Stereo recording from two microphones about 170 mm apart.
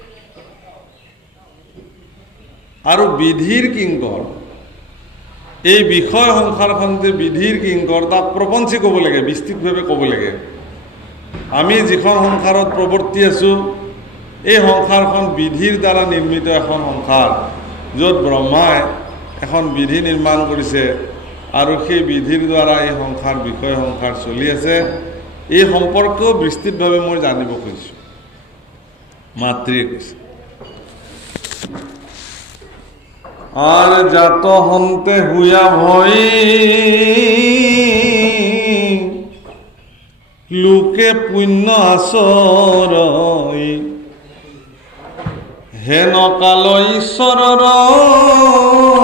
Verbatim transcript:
আৰু বিধিৰ কিংকৰ, এই বিষয় সংসাৰখন যে বিধিৰ কিংকৰ তাক প্ৰপঞ্চী ক'ব লাগে, বিস্তৃতভাৱে ক'ব লাগে। আমি যিখন সংসাৰত প্ৰৱৰ্তি আছোঁ এই সংসাৰখন বিধিৰ দ্বাৰা নিৰ্মিত এখন সংসাৰ, য'ত ব্ৰহ্মাই এখন বিধি নিৰ্মাণ কৰিছে আৰু সেই বিধিৰ দ্বাৰা এই সংসাৰ বিষয় সংসাৰ চলি আছে। এই সম্পৰ্কেও বিস্তৃতভাৱে মই জানিব খুজিছোঁ, মাতৃয়ে কৈছে। আর জাত হন্তে হুয়া ভয় লোকে পুণ্য আচরই হেন কাল ঈশ্বরর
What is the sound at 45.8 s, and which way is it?
Mantra, 50° left (ahead or behind).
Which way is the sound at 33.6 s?
30° left (ahead or behind).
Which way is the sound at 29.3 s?
50° left (ahead or behind).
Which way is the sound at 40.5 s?
50° left (ahead or behind).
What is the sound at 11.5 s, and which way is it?
A man's voice, 50° left (ahead or behind).